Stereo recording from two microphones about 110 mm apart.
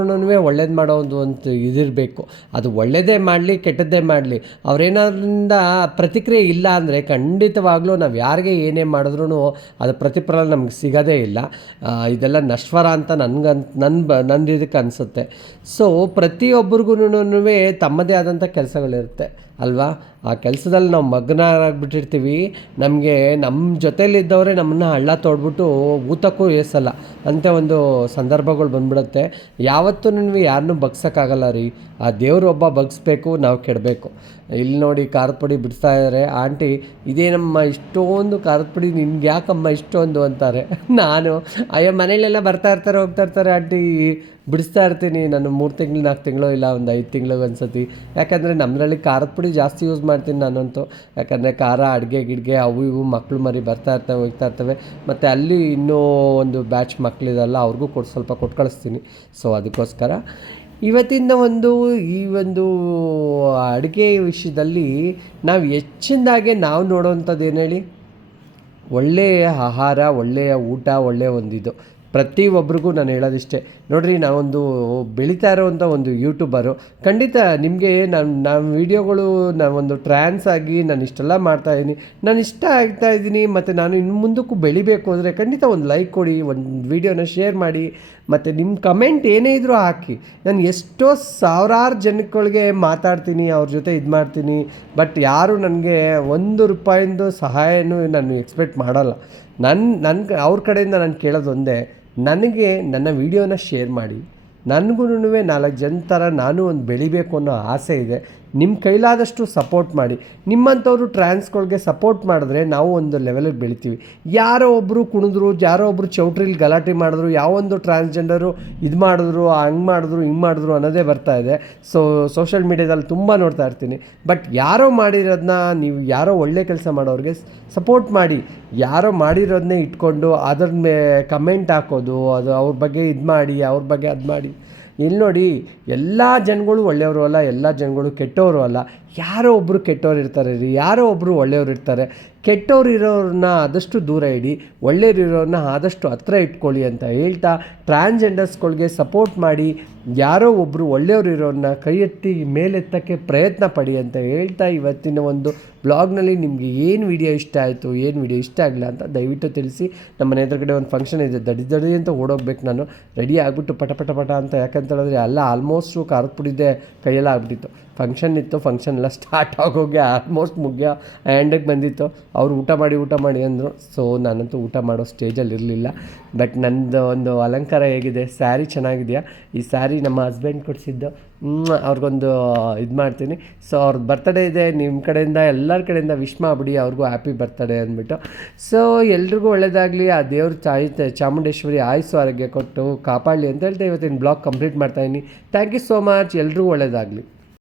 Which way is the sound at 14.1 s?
65° right (ahead or behind).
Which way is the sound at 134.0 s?
45° right (ahead or behind).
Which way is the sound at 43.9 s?
45° right (ahead or behind).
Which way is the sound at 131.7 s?
30° right (ahead or behind).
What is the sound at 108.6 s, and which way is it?
Speech, 40° right (ahead or behind).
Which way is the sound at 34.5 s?
45° right (ahead or behind).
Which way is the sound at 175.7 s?
30° right (ahead or behind).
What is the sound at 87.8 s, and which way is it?
Speech, 35° right (ahead or behind).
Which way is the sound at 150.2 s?
40° right (ahead or behind).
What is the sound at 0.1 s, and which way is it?
Speech, 45° right (ahead or behind).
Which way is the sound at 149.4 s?
30° right (ahead or behind).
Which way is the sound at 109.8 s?
35° right (ahead or behind).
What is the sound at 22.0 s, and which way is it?
Speech, 55° right (ahead or behind).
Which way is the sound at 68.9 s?
50° right (ahead or behind).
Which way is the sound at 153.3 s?
35° right (ahead or behind).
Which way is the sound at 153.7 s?
30° right (ahead or behind).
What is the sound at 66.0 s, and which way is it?
A woman's voice, 45° right (ahead or behind).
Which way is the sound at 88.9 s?
50° right (ahead or behind).